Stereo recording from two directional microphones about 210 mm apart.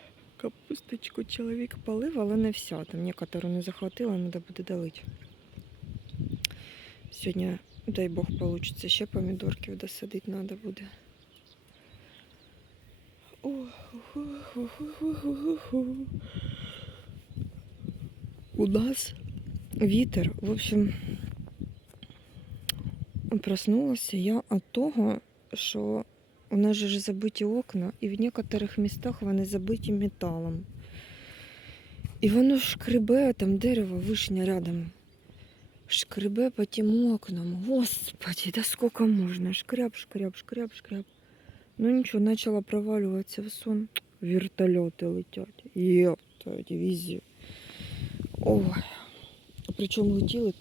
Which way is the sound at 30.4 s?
25° left (ahead or behind).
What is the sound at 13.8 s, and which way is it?
Wheeze, centre (ahead or behind).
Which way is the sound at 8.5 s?
15° left (ahead or behind).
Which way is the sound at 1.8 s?
5° right (ahead or behind).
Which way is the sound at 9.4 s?
15° left (ahead or behind).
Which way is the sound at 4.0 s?
5° right (ahead or behind).